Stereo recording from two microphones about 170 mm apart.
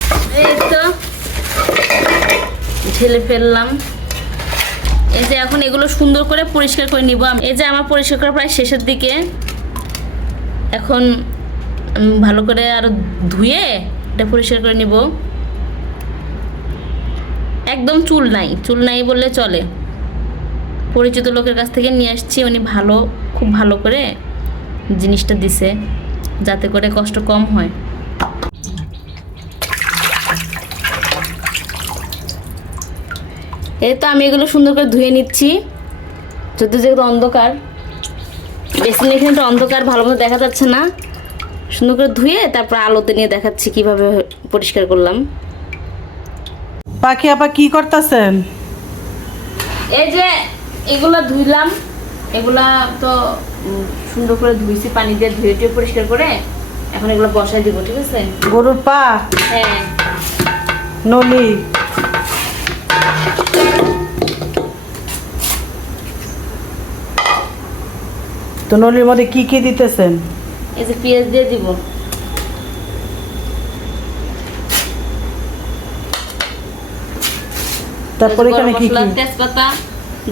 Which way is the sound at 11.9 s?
90° right.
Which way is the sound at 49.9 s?
20° right (ahead or behind).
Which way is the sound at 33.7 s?
50° left (ahead or behind).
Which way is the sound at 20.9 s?
90° right.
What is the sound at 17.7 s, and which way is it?
Speech, 90° right.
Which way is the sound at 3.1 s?
90° right.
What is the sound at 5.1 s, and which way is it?
Speech, 90° right.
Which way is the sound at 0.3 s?
80° right.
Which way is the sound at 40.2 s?
40° left (ahead or behind).